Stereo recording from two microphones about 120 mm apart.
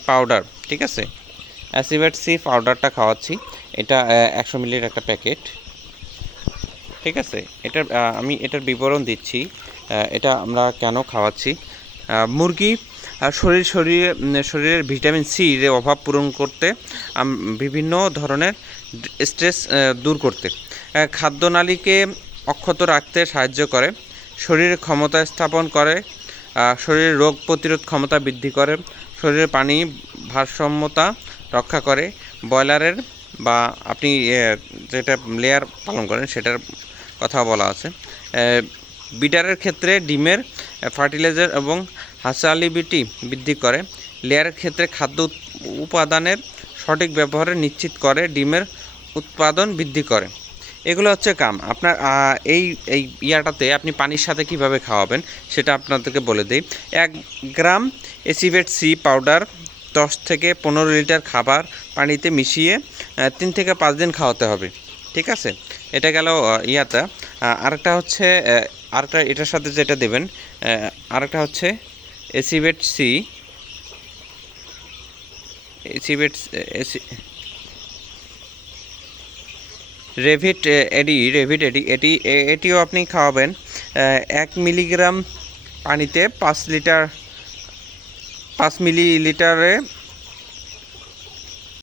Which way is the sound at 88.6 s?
30° right (ahead or behind).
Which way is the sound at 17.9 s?
20° right (ahead or behind).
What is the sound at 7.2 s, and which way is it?
Speech, 15° right (ahead or behind).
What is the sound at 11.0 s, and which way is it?
Speech, 25° right (ahead or behind).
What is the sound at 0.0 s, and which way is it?
Speech, 5° right (ahead or behind).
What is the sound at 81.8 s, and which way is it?
Speech, 35° right (ahead or behind).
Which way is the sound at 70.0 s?
10° right (ahead or behind).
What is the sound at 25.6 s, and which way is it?
Speech, 15° right (ahead or behind).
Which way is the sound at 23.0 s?
15° right (ahead or behind).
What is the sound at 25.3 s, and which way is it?
Speech, 5° left (ahead or behind).